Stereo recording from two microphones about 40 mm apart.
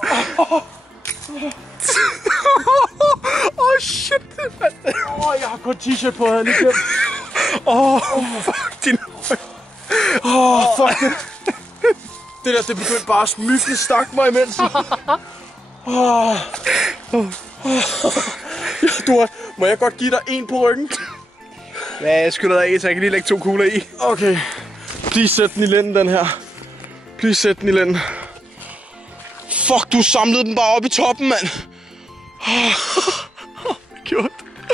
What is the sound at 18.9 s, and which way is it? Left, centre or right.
Speech, centre.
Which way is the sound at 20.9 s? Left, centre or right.
Centre.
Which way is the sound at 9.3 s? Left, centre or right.
Left.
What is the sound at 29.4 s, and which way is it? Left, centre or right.
Speech, right.